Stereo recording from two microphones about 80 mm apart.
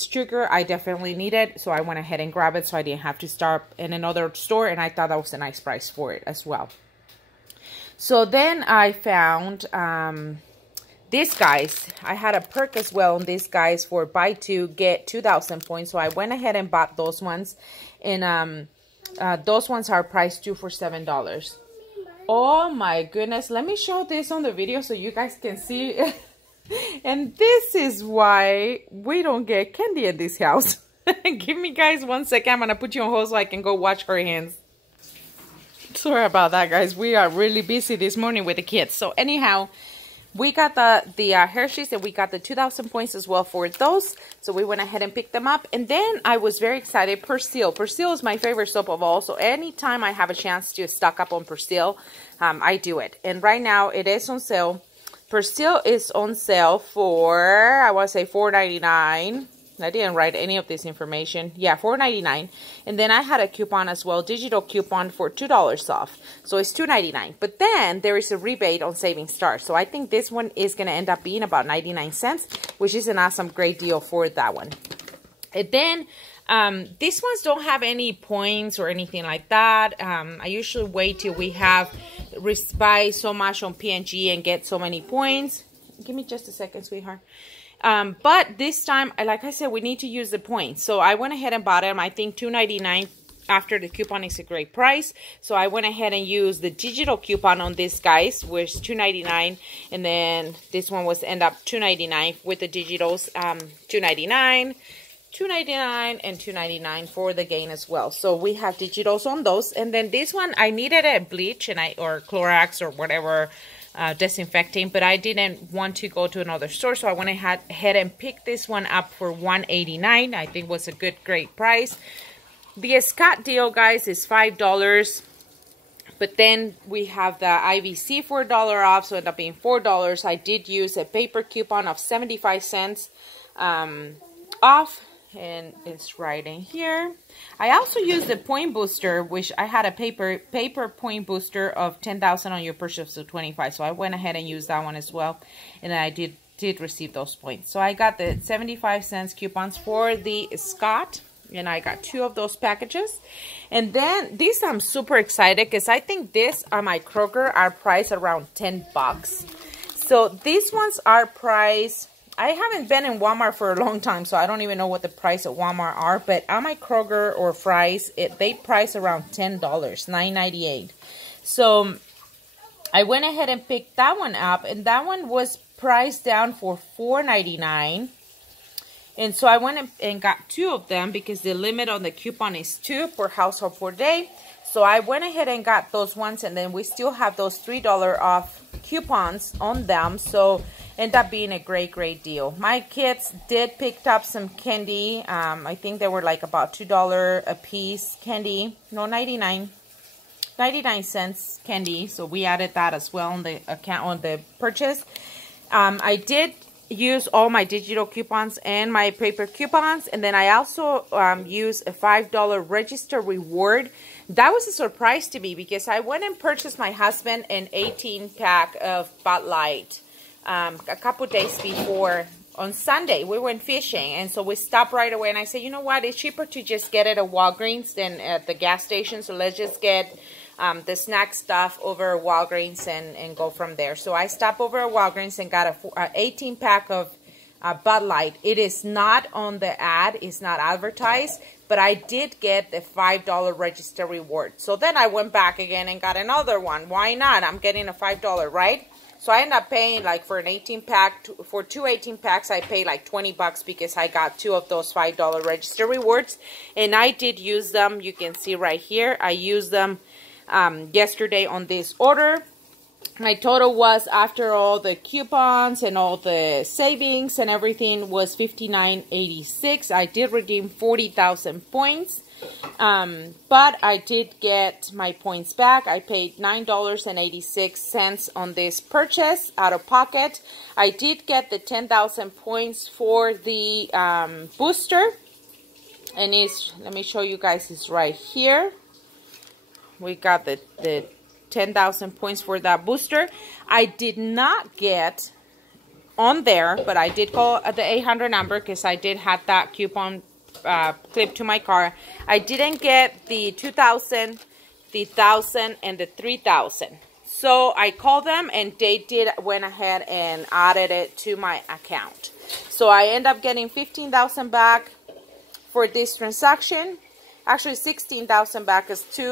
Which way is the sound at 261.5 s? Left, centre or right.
Right.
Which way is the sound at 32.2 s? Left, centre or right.
Centre.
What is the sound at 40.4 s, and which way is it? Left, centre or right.
A woman's voice, right.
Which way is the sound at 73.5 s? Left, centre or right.
Right.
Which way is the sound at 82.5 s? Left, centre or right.
Centre.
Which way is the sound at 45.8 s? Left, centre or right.
Right.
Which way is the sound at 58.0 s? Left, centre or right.
Right.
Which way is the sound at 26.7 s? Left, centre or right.
Right.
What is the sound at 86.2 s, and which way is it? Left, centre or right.
A woman's voice, right.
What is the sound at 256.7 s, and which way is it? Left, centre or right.
A woman's voice, right.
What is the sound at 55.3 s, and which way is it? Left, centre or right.
Speech, right.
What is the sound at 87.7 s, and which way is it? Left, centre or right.
A woman's voice, centre.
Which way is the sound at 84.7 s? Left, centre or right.
Right.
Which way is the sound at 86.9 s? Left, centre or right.
Right.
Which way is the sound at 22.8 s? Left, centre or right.
Right.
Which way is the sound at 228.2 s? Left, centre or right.
Centre.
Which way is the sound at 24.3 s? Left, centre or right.
Right.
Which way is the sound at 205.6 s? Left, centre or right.
Right.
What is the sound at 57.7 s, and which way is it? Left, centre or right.
Speech, right.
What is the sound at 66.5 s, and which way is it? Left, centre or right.
A woman's voice, right.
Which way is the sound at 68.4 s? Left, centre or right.
Right.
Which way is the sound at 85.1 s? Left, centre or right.
Centre.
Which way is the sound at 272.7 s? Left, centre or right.
Right.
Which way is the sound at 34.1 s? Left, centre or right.
Left.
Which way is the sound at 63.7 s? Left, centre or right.
Right.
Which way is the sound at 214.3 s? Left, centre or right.
Centre.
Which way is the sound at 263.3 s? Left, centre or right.
Right.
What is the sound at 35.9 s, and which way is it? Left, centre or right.
A woman's voice, centre.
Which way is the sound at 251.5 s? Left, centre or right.
Right.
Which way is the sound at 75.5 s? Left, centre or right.
Centre.